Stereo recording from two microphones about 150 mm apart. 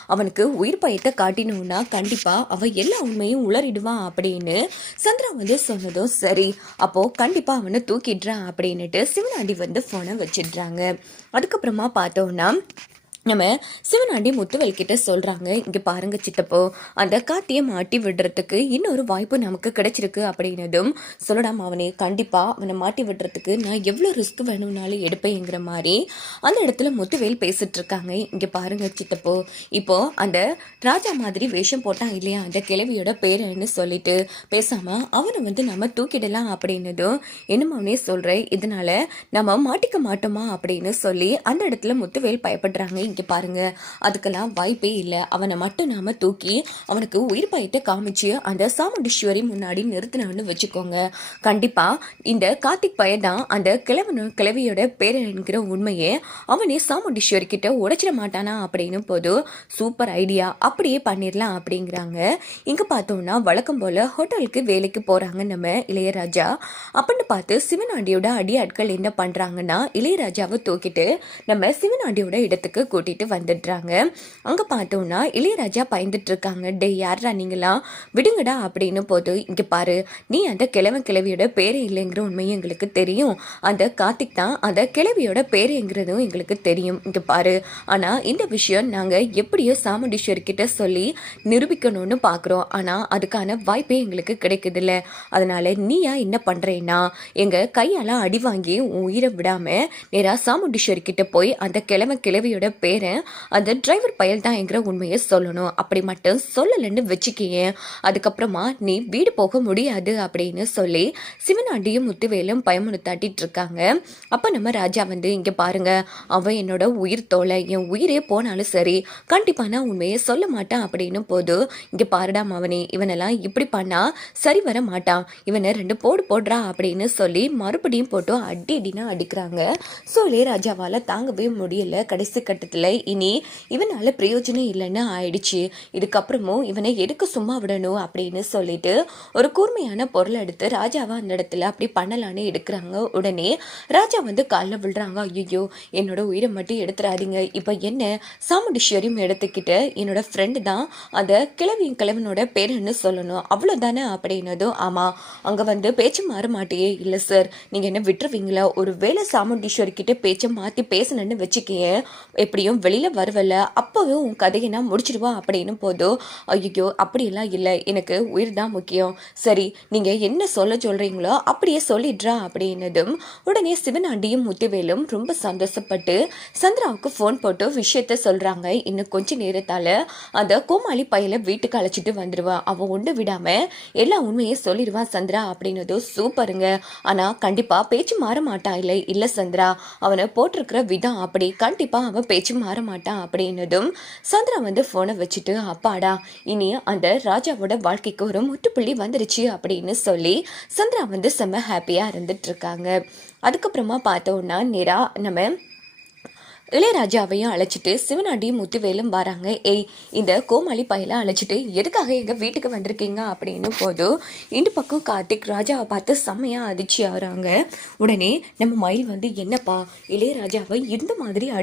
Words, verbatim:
அவனுக்கு உயிர் பயத்தை காட்டினோம்னா கண்டிப்பா அவன் எல்லா உண்மையும் உளறிடுவான் அப்படின்னு சந்திரா வந்து சொன்னதும் சரி அப்போ கண்டிப்பா அவனை தூக்கிடுறான் அப்படின்னுட்டு சிவனாண்டி வந்து போனை வச்சிடுறாங்க. அதுக்கப்புறமா பார்த்தோம்னா நம்ம சிவனாண்டி முத்துவேல் கிட்ட சொல்றாங்க, இங்க பாருங்க சித்தப்போ, அந்த காத்தியை மாட்டி விடுறதுக்கு இன்னொரு வாய்ப்பு நமக்கு கிடைச்சிருக்கு அப்படின்னதும் சொல்லலாம் அவனை கண்டிப்பா அவனை மாட்டி விடுறதுக்கு நான் எவ்வளவு ரிஸ்க் வேணும்னாலும் எடுப்பேங்கிற மாதிரி அந்த இடத்துல முத்துவேல் பேசிட்டு இருக்காங்க. இங்க பாருங்க சித்தப்போ, இப்போ அந்த ராஜா மாதிரி வேஷம் போட்டான் இல்லையா அந்த கிழவியோட பேருன்னு சொல்லிட்டு பேசாம அவனை வந்து நம்ம தூக்கிடலாம் அப்படின்னதும் என்னமா அவனே சொல்றேன், இதனால நம்ம மாட்டிக்க மாட்டோமா அப்படின்னு சொல்லி அந்த இடத்துல முத்துவேல் பயப்படுறாங்க. இங்க பாருங்க அதுக்கெல்லாம் வாய்ப்பே இல்லை, அவனை மட்டும் நாம தூக்கி அவனுக்கு உயிர் பயத்தை காமிச்சு அந்த சாமுண்டீஸ்வரி முன்னாடி நிறுத்தினு வச்சுக்கோங்க, கண்டிப்பா இந்த கார்த்திக் பையன் அந்த கிழவனு கிழவியோட பேர் என்கிற உண்மையே அவனே சாமுண்டீஸ்வரி கிட்ட உடைச்சிட மாட்டானா அப்படின்னு போது சூப்பர் ஐடியா, அப்படியே பண்ணிடலாம் அப்படிங்கிறாங்க. இங்க பார்த்தோம்னா வழக்கம் போல ஹோட்டலுக்கு வேலைக்கு போறாங்க நம்ம இளையராஜா. அப்படின்னு பார்த்து சிவனாண்டியோட அடியாட்கள் என்ன பண்றாங்கன்னா இளையராஜாவை தூக்கிட்டு நம்ம சிவனாண்டியோட இடத்துக்கு கூட்டிட்டு வந்துடுறாங்க. அங்க பார்த்தோம்னா இளையராஜா பயந்துட்டு இருக்காங்க. டே யாரா நீங்களா, விடுங்கடா அப்படின்னு போது இங்க பாரு, நீ அந்த கிழவன் கிழவியோட பேரு இல்லைங்கிற உண்மையும் எங்களுக்கு தெரியும், அந்த கார்த்திக் தான் அந்த கிழவியோட பேருங்கிறதும் எங்களுக்கு தெரியும். இங்க பாரு, ஆனா இந்த விஷயம் நாங்க எப்படியோ சாமுண்டீஸ்வரி கிட்ட சொல்லி நிரூபிக்கணும்னு பாக்குறோம், ஆனா அதுக்கான வாய்ப்பே எங்களுக்கு கிடைக்குது இல்ல, அதனால நீயா என்ன பண்றேன்னா எங்க கையால அடி வாங்கி உயிரை விடாம நேரா சாமுண்டீஸ்வரி கிட்ட போய் அந்த கிழவன் கிழவியோட பேரை அந்த டிரைவர் பயல் தான் என்கிற உண்மையை சொல்லணும், அப்படி மட்டும் சொல்லலன்னு வச்சுக்கியே அதுக்கப்புறமா நீ வீடு போக முடியாது அப்படின்னு சொல்லி சிவனாண்டியும் முத்துவேலும் பயமுறுத்தாட்டிட்டு இருக்காங்க. அப்ப நம்ம ராஜா வந்து இங்க பாருங்க, அவன் என்னோட உயிர் தோலை, என் உயிரே போனாலும் சரி கண்டிப்பா நான் உண்மையை சொல்ல மாட்டான் அப்படின்னு போது இங்க பாருடா அவனே, இவனெல்லாம் இப்படி பண்ணா சரி வர மாட்டான், இவனை ரெண்டு போடு போடுறா அப்படின்னு சொல்லி மறுபடியும் போட்டு அடி அடினா அடிக்கிறாங்க. ஸோ இளையராஜாவால தாங்கவே முடியல. கடைசி கட்டத்துல இனி இவனால பிரயோஜனம் இல்லைன்னு ஆயிடுச்சு, இதுக்கப்புறமும் இவனை எதுக்கு சும்மா விடணும் அப்படின்னு சொல்லிட்டு ஒரு கூர்மையான பொருளை எடுத்து ராஜாவா அந்த இடத்துல அப்படி பண்ணலான்னு எடுக்கிறாங்க. உடனே ராஜா வந்து காலில் விழுறாங்க. ஐயோ என்னோட உயிரை மட்டும் எடுத்துடாதீங்க, இப்ப என்ன சாமுண்டீஸ்வரியும் எடுத்துக்கிட்டு என்னோட ஃப்ரெண்டு தான் அந்த கிழவியும் கிழவனோட பேருன்னு சொல்லணும் அவ்வளவுதானே அப்படின்னதும் ஆமா, அங்க வந்து பேச்சு மாற மாட்டேயே. இல்ல சார், நீங்க என்ன விட்டுருவீங்களா, ஒரு வேளை சாமுண்டீஸ்வரி கிட்ட பேச்சை மாத்தி பேசணும்னு வச்சுக்கிய எப்படியும் வெளியில வருவல, அப்பவே உன் கதையை நான் முடிச்சிடுவா அப்படின்னு போதும் ஐயோ அப்படியெல்லாம் இல்லை, எனக்கு உயிர் தான் முக்கியம், சரி நீங்க என்ன சொல்ல சொல்றீங்களோ அப்படியே சொல்லிடுறா அப்படின்னதும் உடனே சிவனாண்டியும் முத்துவேலும் ரொம்ப சந்தோஷப்பட்டு சந்திராவுக்கு போன் போட்டு விஷயத்த சொல்றாங்க. இன்னும் கொஞ்ச நேரத்தால அந்த கோமாளி பையலை வீட்டுக்கு அழைச்சிட்டு வந்துடுவான், அவன் ஒன்று விடாம எல்லா உண்மையும் சொல்லிடுவான் சந்திரா அப்படின்னதும் சூப்பருங்க, ஆனா கண்டிப்பா பேச்சு மாற மாட்டான் இல்லை இல்ல சந்திரா, அவனை போட்டிருக்கிற விதம் அப்படி கண்டிப்பா அவன் பேச்சு மாற மாட்டான் அப்படின்னதும் சந்திரா வந்து போனை வச்சுட்டு அப்பாடா இனி அந்த ராஜாவோட வாழ்க்கைக்கு ஒரு முற்றுப்புள்ளி வந்துருச்சு அப்படின்னு சொல்லி சந்திரா வந்து செம்ம ஹாப்பியா இருந்துட்டு இருக்காங்க. அதுக்கப்புறமா பார்த்தோம்னா நேரா நம்ம இளையராஜாவையும் அழைச்சிட்டு சிவனாண்டியும் முத்துவேலும் வராங்க. ஏய் இந்த கோமாளி பையலை அழைச்சிட்டு எதுக்காக எங்க வீட்டுக்கு வந்திருக்கீங்க அப்படின்னு போதும் இந்த பக்கம் கார்த்திக் ராஜாவை பார்த்து செம்மையா அதிர்ச்சி ஆகிறாங்க. உடனே நம்ம மயில் வந்து என்னப்பா இளையராஜாவை இந்த மாதிரி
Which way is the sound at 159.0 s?
20° left (ahead or behind).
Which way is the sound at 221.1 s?
15° left (ahead or behind).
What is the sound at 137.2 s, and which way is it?
A woman's voice, centre (ahead or behind).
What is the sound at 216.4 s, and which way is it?
A woman's voice, 5° left (ahead or behind).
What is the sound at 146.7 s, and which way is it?
A woman's voice, 10° left (ahead or behind).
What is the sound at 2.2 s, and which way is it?
Speech, 65° left (ahead or behind).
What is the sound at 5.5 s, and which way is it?
Speech, 40° left (ahead or behind).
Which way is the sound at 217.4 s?
50° left (ahead or behind).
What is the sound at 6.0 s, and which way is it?
A woman's voice, 20° left (ahead or behind).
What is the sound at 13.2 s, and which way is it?
A woman's voice, 35° left (ahead or behind).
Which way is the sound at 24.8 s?
30° left (ahead or behind).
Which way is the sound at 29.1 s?
50° left (ahead or behind).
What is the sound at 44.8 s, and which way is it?
A woman's voice, 40° left (ahead or behind).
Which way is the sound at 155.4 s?
15° left (ahead or behind).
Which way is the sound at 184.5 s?
10° right (ahead or behind).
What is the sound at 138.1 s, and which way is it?
A woman's voice, 15° left (ahead or behind).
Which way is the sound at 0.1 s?
20° left (ahead or behind).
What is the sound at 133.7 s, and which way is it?
Speech, 20° left (ahead or behind).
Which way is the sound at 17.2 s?
Centre (ahead or behind).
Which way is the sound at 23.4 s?
55° left (ahead or behind).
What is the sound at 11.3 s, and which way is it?
A woman's voice, 10° left (ahead or behind).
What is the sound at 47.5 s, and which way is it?
A woman's voice, 35° left (ahead or behind).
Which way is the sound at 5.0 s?
65° left (ahead or behind).